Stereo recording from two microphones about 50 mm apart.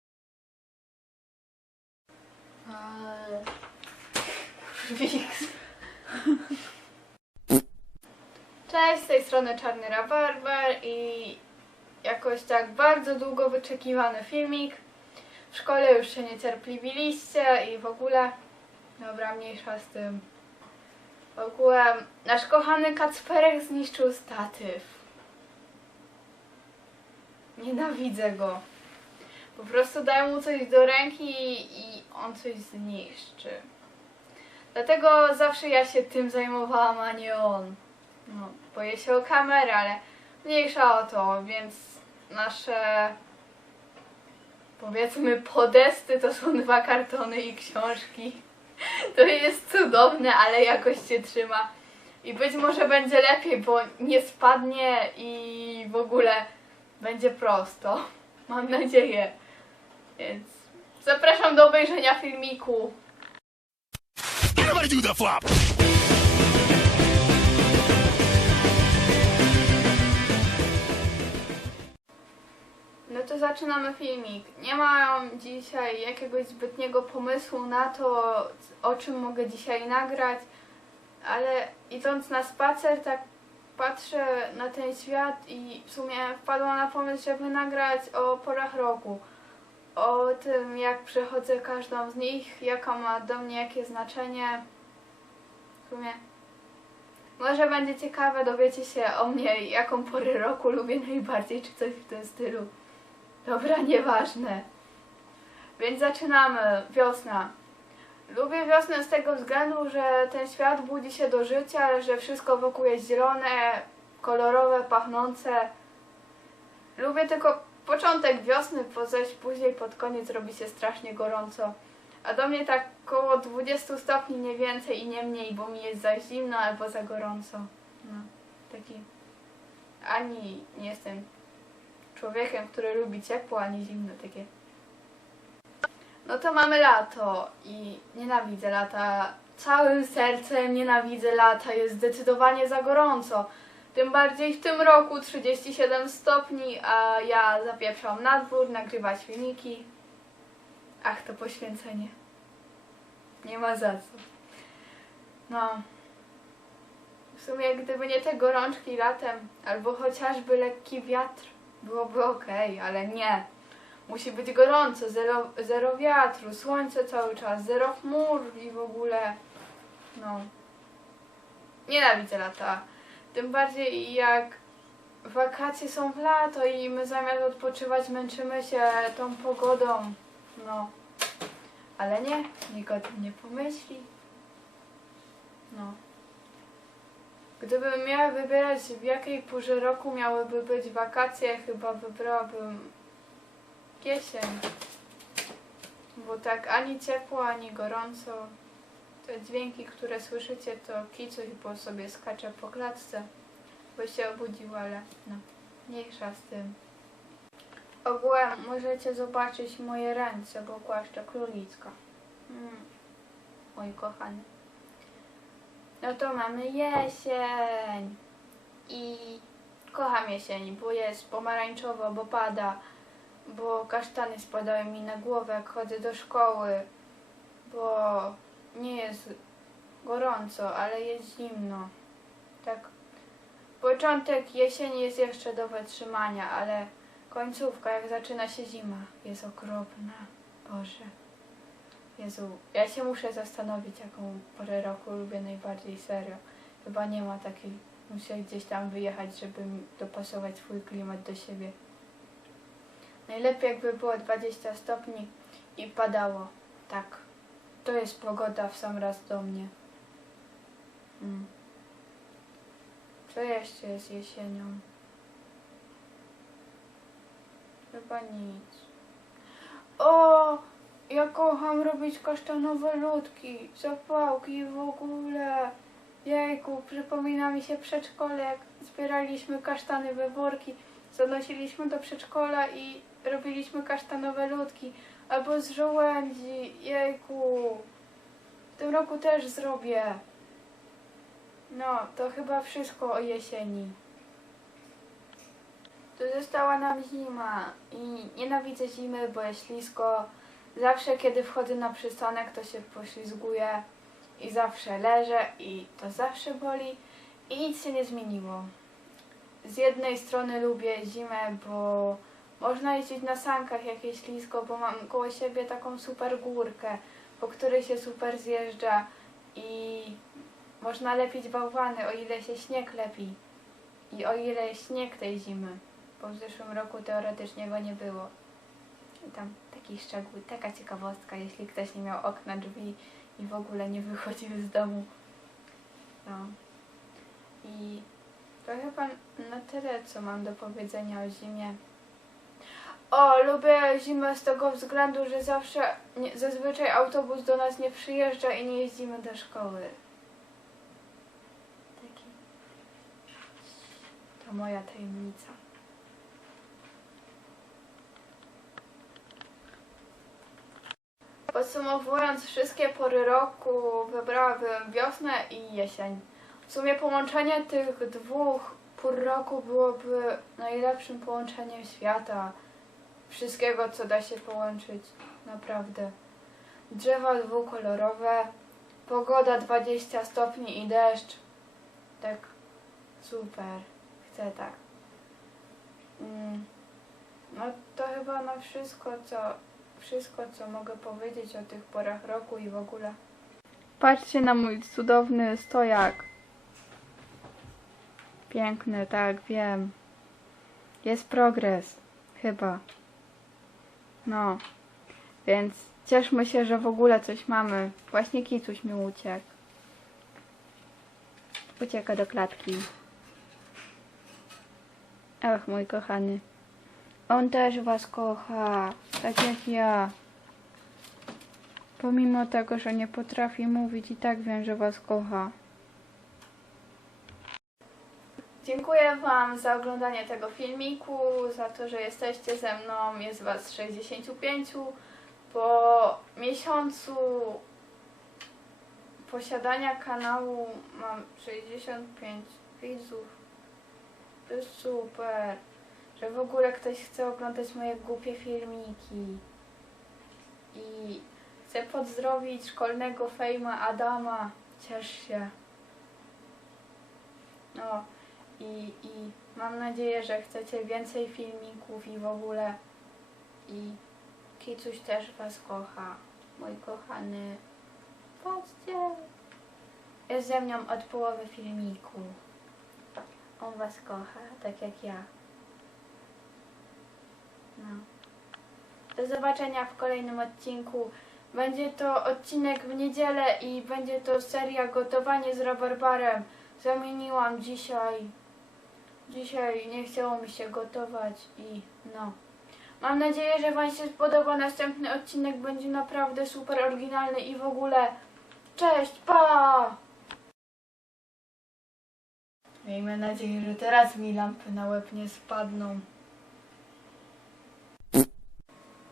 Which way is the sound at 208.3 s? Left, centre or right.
Centre.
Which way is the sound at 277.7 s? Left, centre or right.
Centre.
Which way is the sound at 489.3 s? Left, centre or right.
Centre.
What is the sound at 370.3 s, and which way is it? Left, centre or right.
A woman's voice, centre.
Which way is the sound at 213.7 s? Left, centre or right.
Centre.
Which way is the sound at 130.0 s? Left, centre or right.
Centre.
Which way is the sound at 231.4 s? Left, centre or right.
Centre.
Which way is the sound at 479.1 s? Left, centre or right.
Centre.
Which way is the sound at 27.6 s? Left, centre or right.
Centre.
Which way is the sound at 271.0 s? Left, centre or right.
Centre.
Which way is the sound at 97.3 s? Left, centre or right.
Centre.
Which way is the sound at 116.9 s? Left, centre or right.
Centre.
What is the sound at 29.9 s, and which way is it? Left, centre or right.
A child's voice, centre.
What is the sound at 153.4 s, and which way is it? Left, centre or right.
A woman's voice, centre.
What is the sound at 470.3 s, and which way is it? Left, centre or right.
A woman's voice, centre.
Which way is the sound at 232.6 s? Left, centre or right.
Centre.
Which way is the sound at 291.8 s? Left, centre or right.
Centre.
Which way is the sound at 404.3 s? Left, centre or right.
Left.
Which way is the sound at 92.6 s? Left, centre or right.
Centre.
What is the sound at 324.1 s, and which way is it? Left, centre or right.
Speech, centre.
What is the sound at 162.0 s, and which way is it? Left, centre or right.
Speech, centre.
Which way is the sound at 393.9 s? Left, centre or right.
Left.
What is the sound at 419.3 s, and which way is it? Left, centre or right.
A woman's voice, centre.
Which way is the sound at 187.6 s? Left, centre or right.
Centre.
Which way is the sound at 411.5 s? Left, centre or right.
Left.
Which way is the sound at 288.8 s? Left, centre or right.
Centre.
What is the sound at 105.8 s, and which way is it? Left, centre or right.
A woman's voice, centre.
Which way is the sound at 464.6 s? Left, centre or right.
Centre.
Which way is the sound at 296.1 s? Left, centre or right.
Centre.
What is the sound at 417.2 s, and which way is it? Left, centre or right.
Speech, left.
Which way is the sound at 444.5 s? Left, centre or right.
Centre.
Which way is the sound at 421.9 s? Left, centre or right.
Left.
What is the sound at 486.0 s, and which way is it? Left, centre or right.
A woman's voice, centre.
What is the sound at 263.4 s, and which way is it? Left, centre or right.
A woman's voice, centre.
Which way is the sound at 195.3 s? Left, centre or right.
Right.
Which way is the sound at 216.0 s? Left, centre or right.
Centre.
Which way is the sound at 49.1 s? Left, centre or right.
Centre.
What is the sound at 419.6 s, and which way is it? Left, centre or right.
Speech, left.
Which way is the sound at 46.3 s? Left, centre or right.
Centre.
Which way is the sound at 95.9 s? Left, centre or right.
Centre.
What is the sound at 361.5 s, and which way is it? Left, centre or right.
A woman's voice, centre.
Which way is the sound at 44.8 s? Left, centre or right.
Centre.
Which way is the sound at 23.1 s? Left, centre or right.
Centre.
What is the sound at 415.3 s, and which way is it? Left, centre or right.
Speech, left.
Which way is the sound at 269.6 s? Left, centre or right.
Centre.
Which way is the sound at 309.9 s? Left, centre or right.
Centre.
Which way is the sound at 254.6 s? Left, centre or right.
Centre.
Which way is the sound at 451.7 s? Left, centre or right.
Centre.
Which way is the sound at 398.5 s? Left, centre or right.
Left.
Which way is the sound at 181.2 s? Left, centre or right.
Right.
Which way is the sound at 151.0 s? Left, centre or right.
Centre.